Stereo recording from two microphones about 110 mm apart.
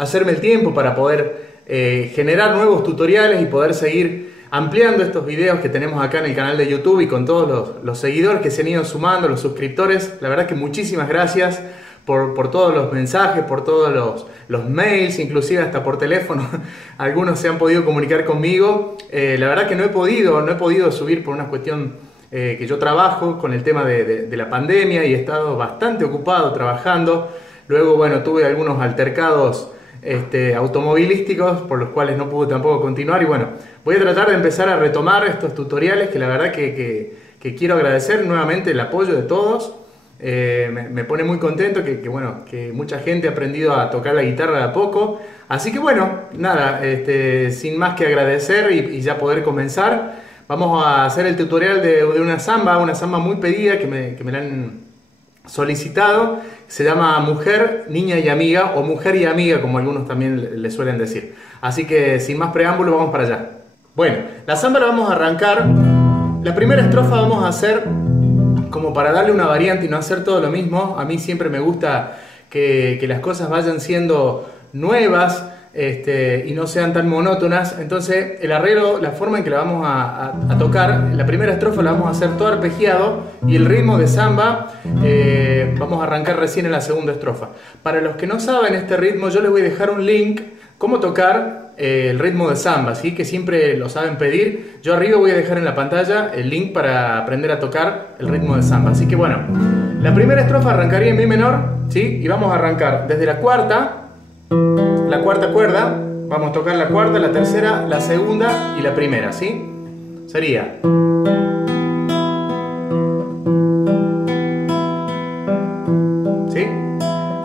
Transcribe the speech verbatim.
hacerme el tiempo para poder eh, generar nuevos tutoriales y poder seguir ampliando estos videos que tenemos acá en el canal de YouTube y con todos los, los seguidores que se han ido sumando, los suscriptores. La verdad que muchísimas gracias por, por todos los mensajes, por todos los, los mails, inclusive hasta por teléfono. Algunos se han podido comunicar conmigo. Eh, la verdad que no he podido, no he podido subir por una cuestión eh, que yo trabajo con el tema de, de, de la pandemia y he estado bastante ocupado trabajando. Luego, bueno, tuve algunos altercados Este, automovilísticos por los cuales no pude tampoco continuar y bueno, voy a tratar de empezar a retomar estos tutoriales que la verdad que, que, que quiero agradecer nuevamente el apoyo de todos. eh, me, me pone muy contento que, que bueno, que mucha gente ha aprendido a tocar la guitarra de a poco, así que bueno, nada, este, sin más que agradecer y, y ya poder comenzar, vamos a hacer el tutorial de, de una samba, una samba muy pedida que me, que me la han solicitado. Se llama Mujer, Niña y Amiga, o Mujer y Amiga, como algunos también le suelen decir. Así que sin más preámbulo, vamos para allá. Bueno, la samba la vamos a arrancar. La primera estrofa vamos a hacer como para darle una variante y no hacer todo lo mismo. A mí siempre me gusta que, que las cosas vayan siendo nuevas este, y no sean tan monótonas. Entonces el arreglo, la forma en que la vamos a, a, a tocar, la primera estrofa la vamos a hacer todo arpegiado y el ritmo de samba eh, vamos a arrancar recién en la segunda estrofa. Para los que no saben este ritmo, yo les voy a dejar un link cómo tocar eh, el ritmo de samba, ¿sí? Que siempre lo saben pedir. Yo arriba voy a dejar en la pantalla el link para aprender a tocar el ritmo de samba. Así que bueno, la primera estrofa arrancaría en mi menor, ¿sí? Y vamos a arrancar desde la cuarta, la cuarta cuerda, vamos a tocar la cuarta, la tercera, la segunda y la primera, ¿sí? Sería ¿sí?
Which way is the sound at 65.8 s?
15° right (ahead or behind).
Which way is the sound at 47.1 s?
Centre (ahead or behind).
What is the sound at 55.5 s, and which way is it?
Speech, centre (ahead or behind).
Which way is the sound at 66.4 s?
Centre (ahead or behind).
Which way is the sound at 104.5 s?
15° right (ahead or behind).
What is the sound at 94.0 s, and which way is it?
A man's voice, centre (ahead or behind).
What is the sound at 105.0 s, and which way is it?
A man's voice, 5° right (ahead or behind).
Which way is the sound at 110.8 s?
20° right (ahead or behind).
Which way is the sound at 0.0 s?
Centre (ahead or behind).